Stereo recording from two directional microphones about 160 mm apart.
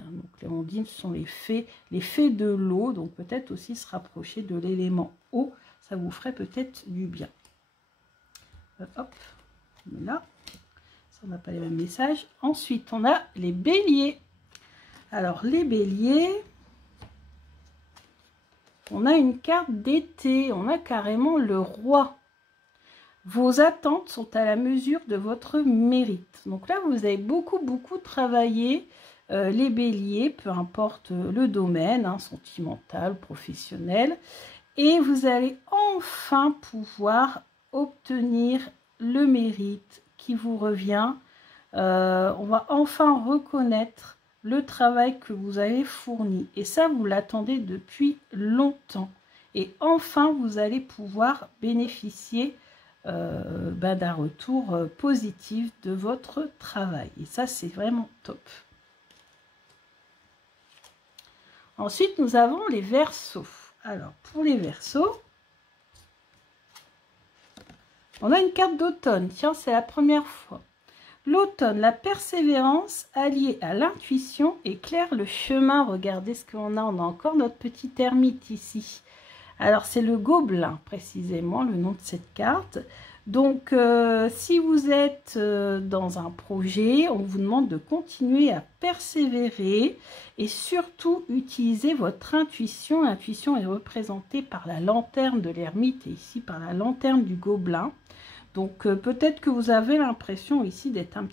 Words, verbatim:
Donc les ondines sont les fées, les fées de l'eau, donc peut-être aussi se rapprocher de l'élément eau, ça vous ferait peut-être du bien. Euh, hop, on est là, ça on n'a pas les mêmes messages. Ensuite on a les béliers. Alors les béliers, on a une carte d'été, on a carrément le roi. Vos attentes sont à la mesure de votre mérite. Donc là, vous avez beaucoup, beaucoup travaillé euh, les béliers, peu importe le domaine, hein, sentimental, professionnel. Et vous allez enfin pouvoir obtenir le mérite qui vous revient. Euh, on va enfin reconnaître le travail que vous avez fourni. Et ça, vous l'attendez depuis longtemps. Et enfin, vous allez pouvoir bénéficier Euh, ben, d'un retour euh, positif de votre travail. Et ça, c'est vraiment top. Ensuite, nous avons les Verseaux. Alors, pour les Verseaux, on a une carte d'automne. Tiens, c'est la première fois. L'automne, la persévérance alliée à l'intuition éclaire le chemin. Regardez ce qu'on a. On a encore notre petit ermite ici. Alors, c'est le gobelin, précisément, le nom de cette carte. Donc, euh, si vous êtes euh, dans un projet, on vous demande de continuer à persévérer et surtout utiliser votre intuition. L'intuition est représentée par la lanterne de l'ermite et ici par la lanterne du gobelin. Donc, euh, peut-être que vous avez l'impression ici d'être un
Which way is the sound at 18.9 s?
20° left (ahead or behind).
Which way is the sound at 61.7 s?
15° left (ahead or behind).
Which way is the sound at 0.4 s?
15° left (ahead or behind).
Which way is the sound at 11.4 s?
15° left (ahead or behind).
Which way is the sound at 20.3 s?
15° left (ahead or behind).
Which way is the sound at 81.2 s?
10° left (ahead or behind).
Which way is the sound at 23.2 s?
15° left (ahead or behind).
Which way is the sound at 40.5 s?
20° left (ahead or behind).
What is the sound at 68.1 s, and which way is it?
Speech, 15° left (ahead or behind).